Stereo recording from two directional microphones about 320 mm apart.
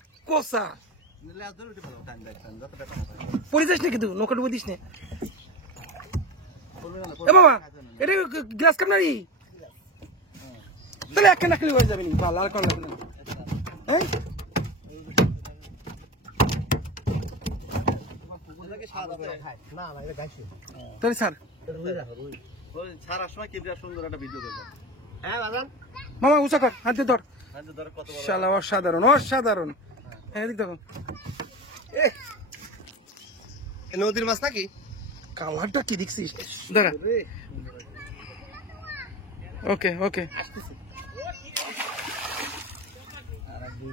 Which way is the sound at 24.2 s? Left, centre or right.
Centre.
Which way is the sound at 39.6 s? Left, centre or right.
Centre.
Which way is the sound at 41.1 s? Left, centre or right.
Centre.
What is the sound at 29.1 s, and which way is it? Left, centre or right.
Speech, centre.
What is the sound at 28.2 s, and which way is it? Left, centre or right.
Speech, left.